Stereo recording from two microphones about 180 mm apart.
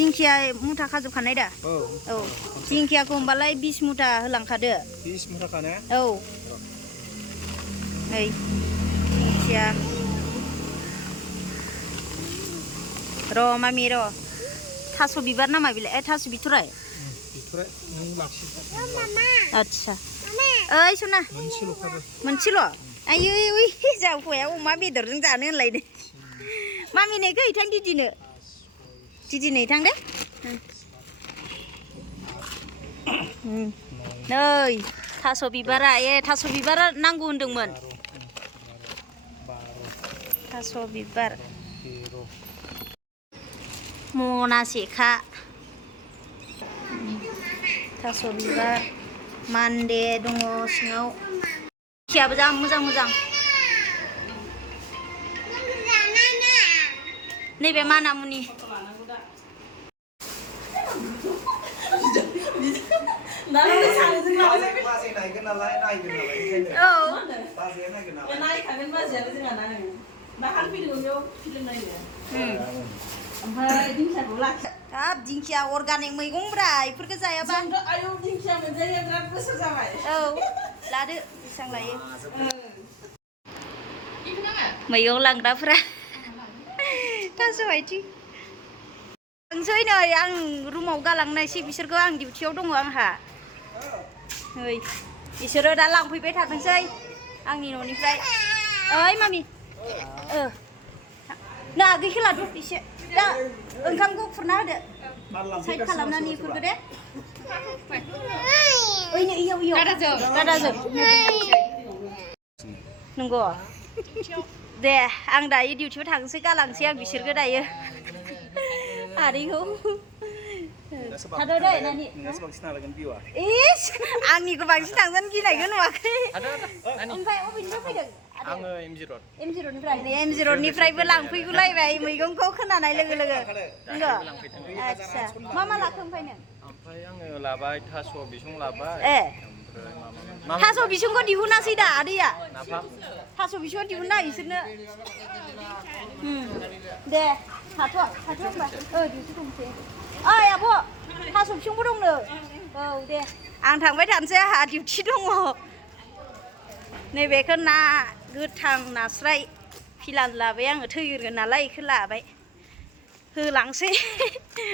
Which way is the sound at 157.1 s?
10° right (ahead or behind).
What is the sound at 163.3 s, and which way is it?
A woman's voice, 5° left (ahead or behind).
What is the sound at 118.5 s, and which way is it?
Whimper, 30° right (ahead or behind).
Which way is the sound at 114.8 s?
5° right (ahead or behind).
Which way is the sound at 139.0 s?
15° right (ahead or behind).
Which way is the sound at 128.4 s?
Centre (ahead or behind).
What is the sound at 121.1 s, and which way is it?
Speech, 25° right (ahead or behind).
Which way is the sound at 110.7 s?
35° left (ahead or behind).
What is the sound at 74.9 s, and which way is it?
Speech, 10° left (ahead or behind).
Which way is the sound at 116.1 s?
15° right (ahead or behind).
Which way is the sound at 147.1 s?
20° right (ahead or behind).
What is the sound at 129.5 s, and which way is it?
A woman's voice, 20° right (ahead or behind).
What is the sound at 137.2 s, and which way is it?
Speech, 10° left (ahead or behind).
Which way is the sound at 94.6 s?
5° right (ahead or behind).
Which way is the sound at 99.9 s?
50° left (ahead or behind).